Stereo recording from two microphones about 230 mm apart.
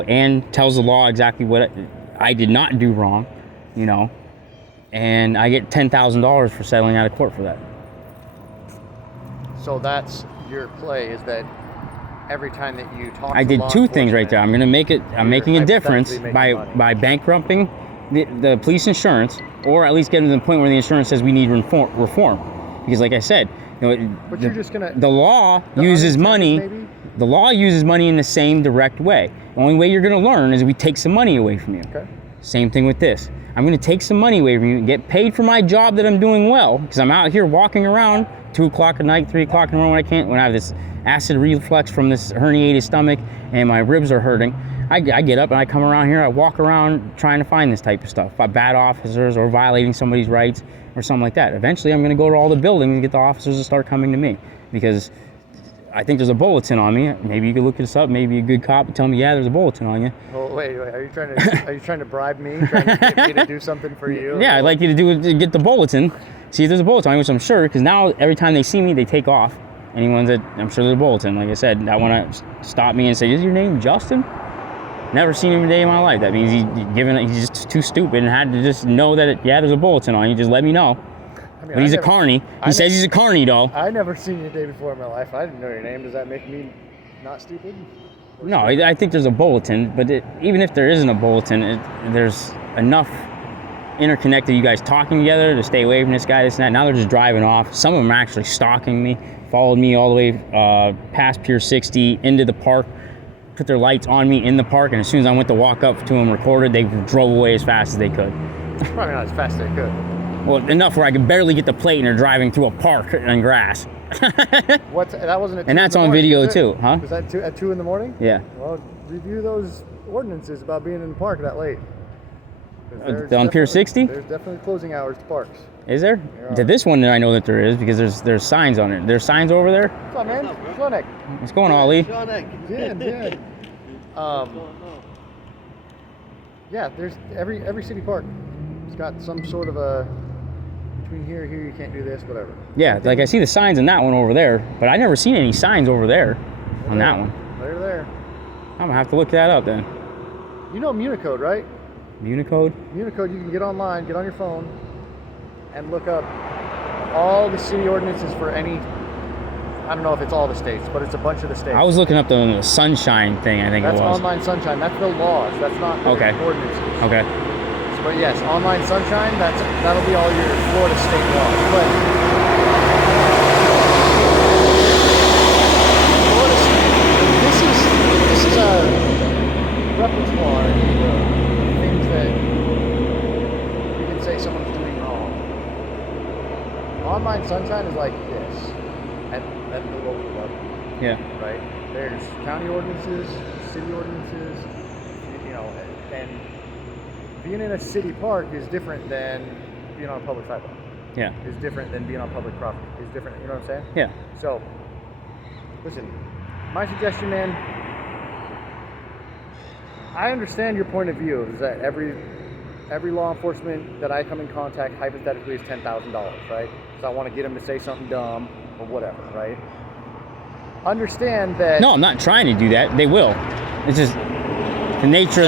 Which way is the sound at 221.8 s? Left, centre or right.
Right.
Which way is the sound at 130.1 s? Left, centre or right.
Right.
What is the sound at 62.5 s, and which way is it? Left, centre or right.
Speech, right.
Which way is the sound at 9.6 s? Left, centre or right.
Centre.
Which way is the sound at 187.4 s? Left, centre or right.
Centre.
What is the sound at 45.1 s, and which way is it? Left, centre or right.
Speech, right.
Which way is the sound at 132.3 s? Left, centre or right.
Centre.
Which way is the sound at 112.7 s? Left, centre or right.
Right.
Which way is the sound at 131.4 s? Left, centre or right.
Right.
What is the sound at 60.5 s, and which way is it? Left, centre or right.
Speech, centre.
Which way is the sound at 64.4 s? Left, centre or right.
Right.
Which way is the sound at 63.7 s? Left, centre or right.
Centre.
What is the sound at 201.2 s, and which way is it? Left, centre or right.
Speech, right.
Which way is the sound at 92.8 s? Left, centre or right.
Right.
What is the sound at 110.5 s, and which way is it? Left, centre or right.
Speech, right.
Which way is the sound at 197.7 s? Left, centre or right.
Centre.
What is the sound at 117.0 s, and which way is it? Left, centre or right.
Speech, centre.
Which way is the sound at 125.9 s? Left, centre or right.
Right.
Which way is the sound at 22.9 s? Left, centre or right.
Right.